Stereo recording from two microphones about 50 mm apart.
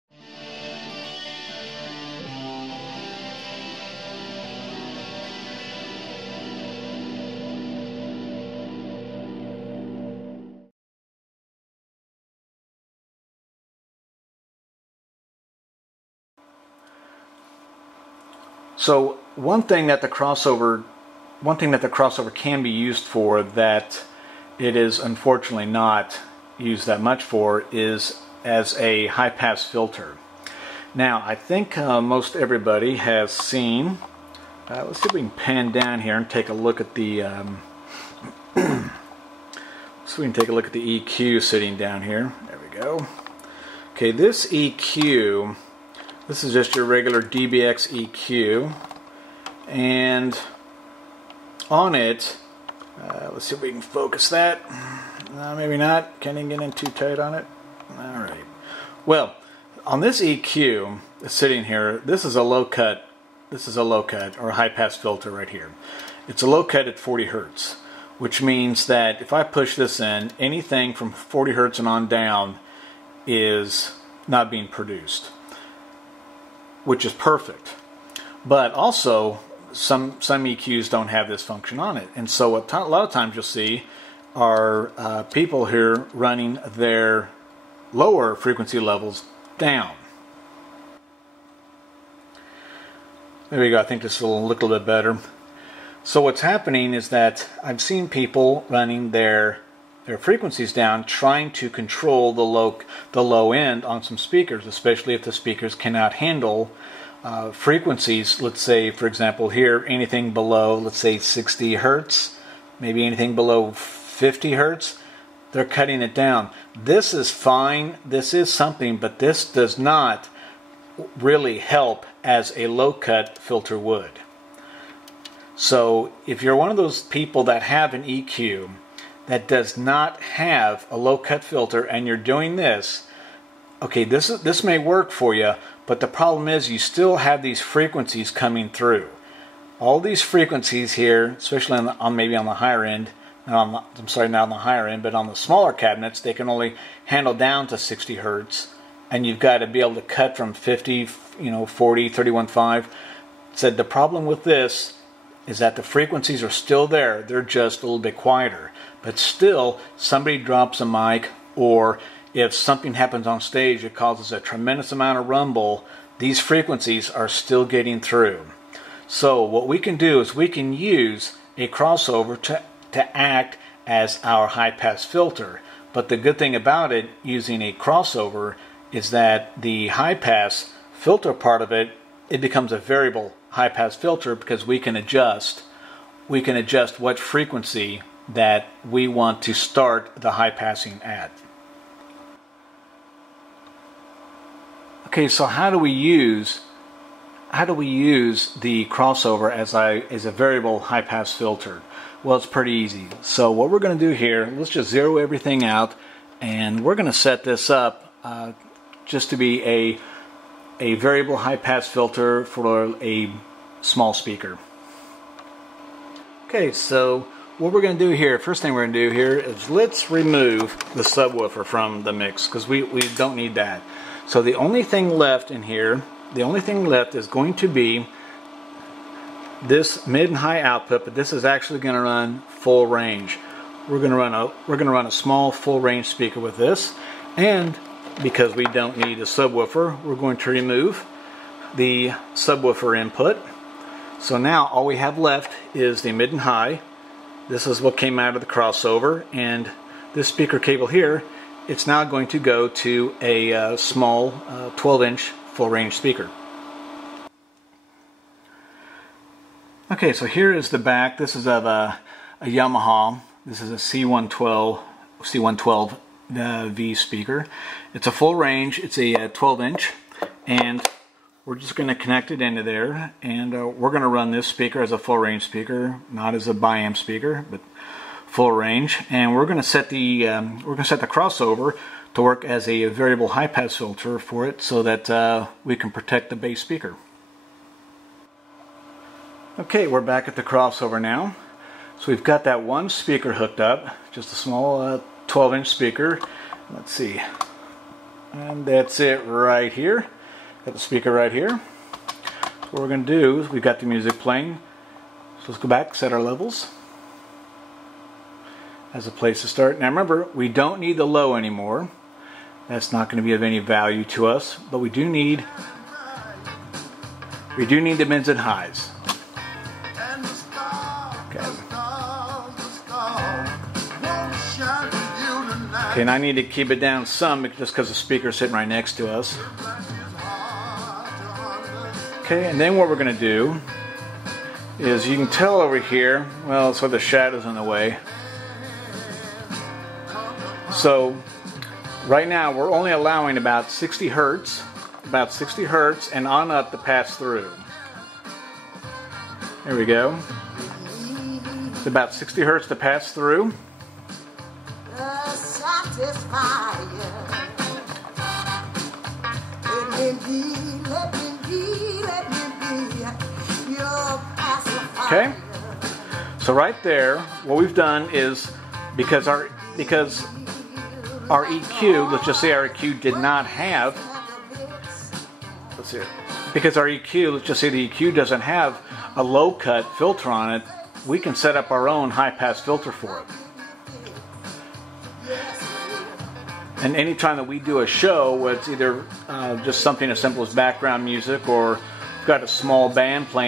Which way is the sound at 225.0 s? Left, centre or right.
Right.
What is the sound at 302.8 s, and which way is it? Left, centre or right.
Speech, right.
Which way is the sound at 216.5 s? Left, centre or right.
Right.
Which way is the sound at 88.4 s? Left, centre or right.
Right.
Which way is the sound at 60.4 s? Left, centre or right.
Right.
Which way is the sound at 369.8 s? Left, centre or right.
Right.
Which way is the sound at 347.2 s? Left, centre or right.
Right.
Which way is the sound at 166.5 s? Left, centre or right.
Right.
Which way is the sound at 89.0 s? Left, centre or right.
Right.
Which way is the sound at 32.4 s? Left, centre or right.
Right.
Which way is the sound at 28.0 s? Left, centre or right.
Centre.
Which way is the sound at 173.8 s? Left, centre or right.
Centre.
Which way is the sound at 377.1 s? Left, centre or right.
Centre.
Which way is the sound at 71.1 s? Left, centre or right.
Right.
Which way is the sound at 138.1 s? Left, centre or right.
Right.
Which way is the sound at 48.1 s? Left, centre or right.
Right.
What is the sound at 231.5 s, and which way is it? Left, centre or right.
Speech, right.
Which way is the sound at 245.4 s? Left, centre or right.
Right.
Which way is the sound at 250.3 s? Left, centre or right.
Right.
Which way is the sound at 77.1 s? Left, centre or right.
Right.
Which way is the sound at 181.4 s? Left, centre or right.
Right.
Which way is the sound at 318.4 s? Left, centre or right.
Right.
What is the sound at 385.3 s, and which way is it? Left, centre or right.
Music, right.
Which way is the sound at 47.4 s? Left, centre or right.
Right.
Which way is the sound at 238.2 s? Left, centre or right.
Right.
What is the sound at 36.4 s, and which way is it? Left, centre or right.
Speech, right.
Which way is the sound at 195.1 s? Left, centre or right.
Right.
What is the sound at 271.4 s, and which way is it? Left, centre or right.
Speech, right.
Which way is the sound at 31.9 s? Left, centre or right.
Right.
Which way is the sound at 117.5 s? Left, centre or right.
Right.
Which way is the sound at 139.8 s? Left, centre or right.
Right.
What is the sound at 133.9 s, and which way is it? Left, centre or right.
Speech, right.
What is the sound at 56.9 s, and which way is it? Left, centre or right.
Speech, right.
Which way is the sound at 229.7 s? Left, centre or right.
Right.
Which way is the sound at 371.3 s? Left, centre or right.
Right.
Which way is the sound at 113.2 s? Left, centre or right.
Right.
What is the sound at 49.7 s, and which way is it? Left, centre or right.
Speech, right.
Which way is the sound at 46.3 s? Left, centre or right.
Right.